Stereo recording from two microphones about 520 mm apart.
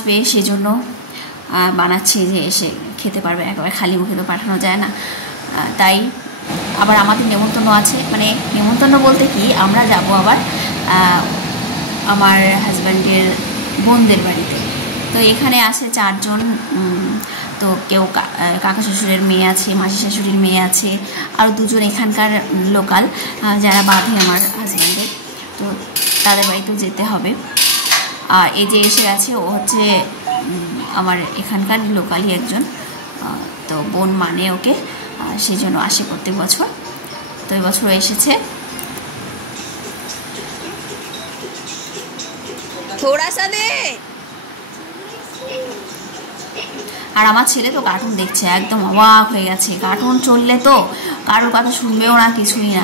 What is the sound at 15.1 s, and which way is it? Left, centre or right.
A woman's voice, left.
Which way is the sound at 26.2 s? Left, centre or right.
Left.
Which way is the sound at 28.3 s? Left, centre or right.
Left.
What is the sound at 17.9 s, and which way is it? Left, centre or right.
A woman's voice, left.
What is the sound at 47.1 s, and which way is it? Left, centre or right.
A woman's voice, left.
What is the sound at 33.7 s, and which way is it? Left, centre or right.
A woman's voice, left.